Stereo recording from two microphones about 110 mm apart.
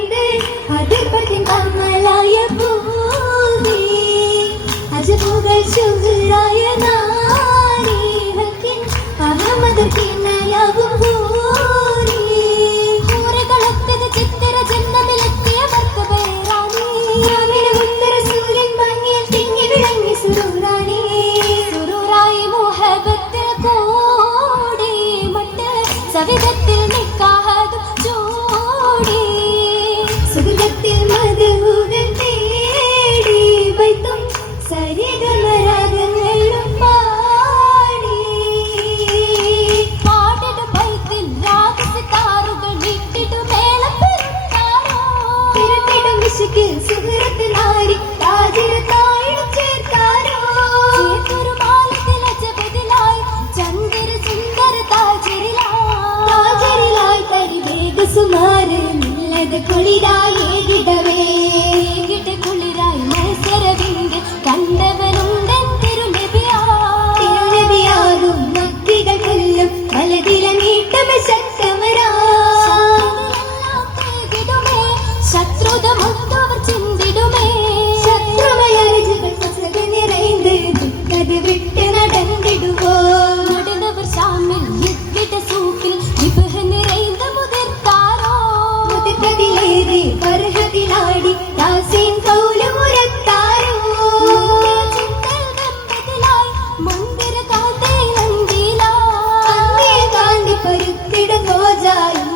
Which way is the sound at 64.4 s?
45° left (ahead or behind).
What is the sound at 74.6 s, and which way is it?
Music, 45° left (ahead or behind).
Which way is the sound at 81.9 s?
45° left (ahead or behind).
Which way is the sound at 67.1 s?
45° left (ahead or behind).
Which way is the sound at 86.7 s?
45° left (ahead or behind).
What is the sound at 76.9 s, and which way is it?
Music, 45° left (ahead or behind).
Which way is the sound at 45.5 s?
45° left (ahead or behind).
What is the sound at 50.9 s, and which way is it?
Music, 40° left (ahead or behind).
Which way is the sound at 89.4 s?
45° left (ahead or behind).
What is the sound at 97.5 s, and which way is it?
Music, 45° left (ahead or behind).